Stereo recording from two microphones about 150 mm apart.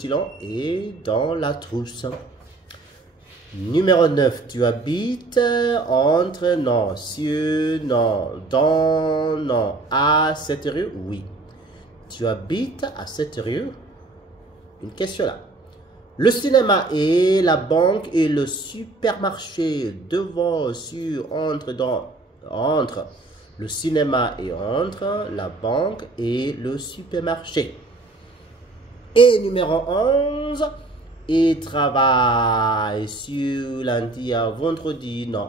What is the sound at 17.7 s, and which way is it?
Speech, 30° left (ahead or behind).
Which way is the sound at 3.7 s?
30° left (ahead or behind).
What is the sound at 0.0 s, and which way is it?
Speech, 30° left (ahead or behind).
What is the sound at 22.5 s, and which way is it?
Mantra, 30° left (ahead or behind).